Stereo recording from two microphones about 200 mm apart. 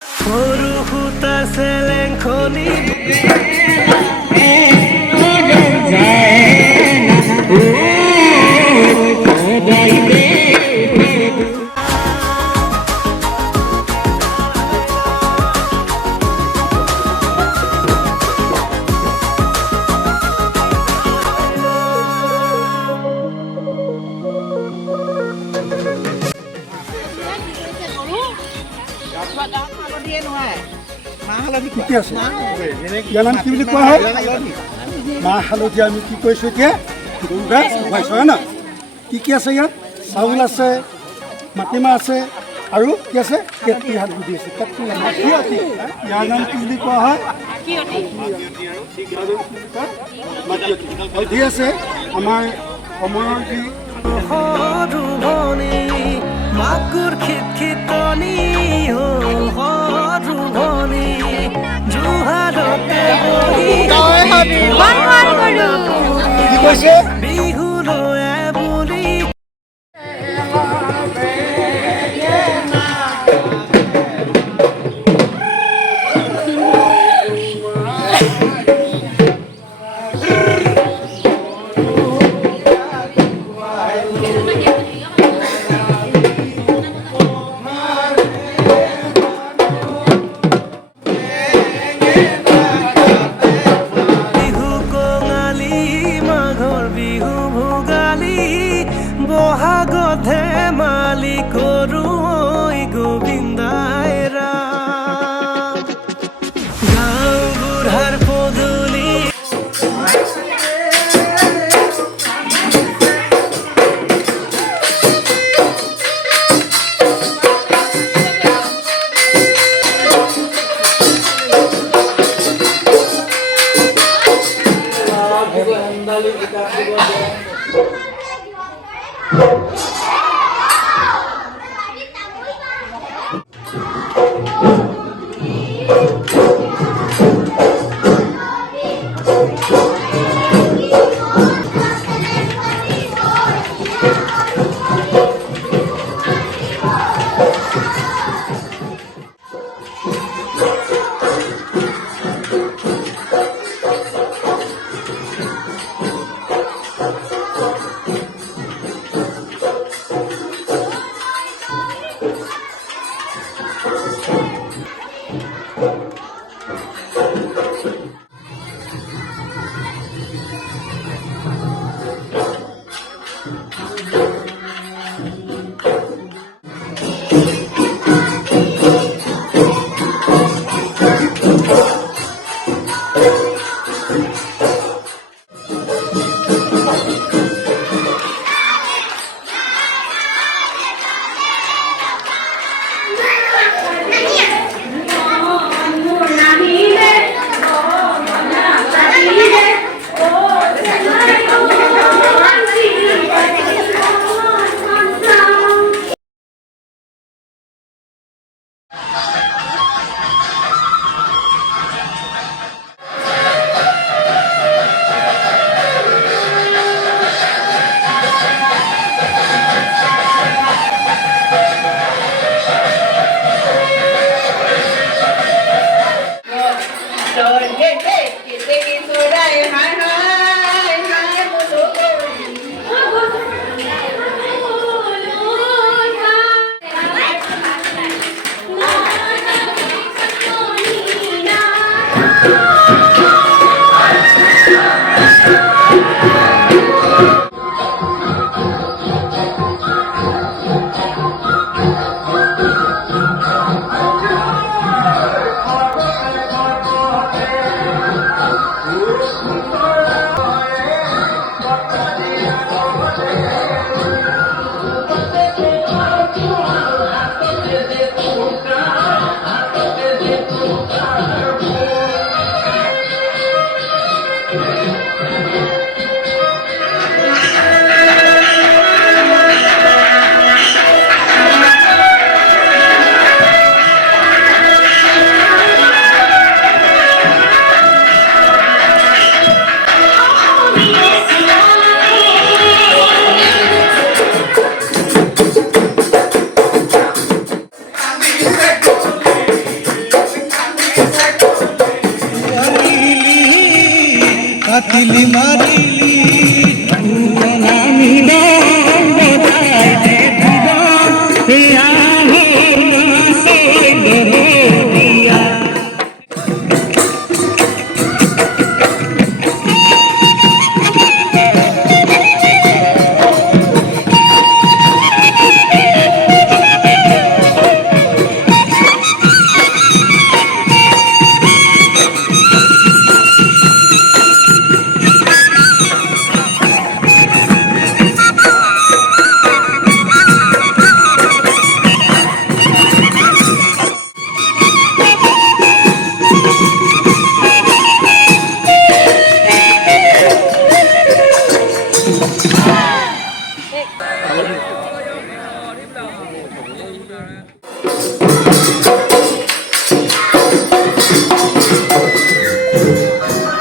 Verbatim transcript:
ইয়াৰ নাম কি বুলি কোৱা হয় মাহ হালধীয়া আমি কি কৈছোঁ এতিয়া গৰু গাই খুৱাইছোঁ হয় ন কি কি আছে ইয়াত চাউল আছে মাটিমাহ আছে আৰু কি আছে কেটলি হালধি আছে কেটলি মাখিয়তী ইয়াৰ নাম কি বুলি কোৱা হয় হালধি আছে আমাৰ সময়ৰ যি মাকুৰ খিতখিতনি সৰুভনি জুহাৰতে বিহু লৈ বুলি कातिली मारिली नामिदा बजाइले दिदा या हो नसे दिया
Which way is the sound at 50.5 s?
Centre (ahead or behind).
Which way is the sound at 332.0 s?
60° left (ahead or behind).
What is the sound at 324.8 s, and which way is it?
Music, 15° left (ahead or behind).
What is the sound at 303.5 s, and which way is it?
Music, 20° left (ahead or behind).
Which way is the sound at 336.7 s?
20° left (ahead or behind).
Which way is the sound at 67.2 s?
Centre (ahead or behind).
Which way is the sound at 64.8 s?
Centre (ahead or behind).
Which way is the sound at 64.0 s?
25° left (ahead or behind).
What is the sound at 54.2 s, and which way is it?
Music, centre (ahead or behind).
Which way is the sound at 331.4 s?
35° left (ahead or behind).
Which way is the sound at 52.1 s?
5° left (ahead or behind).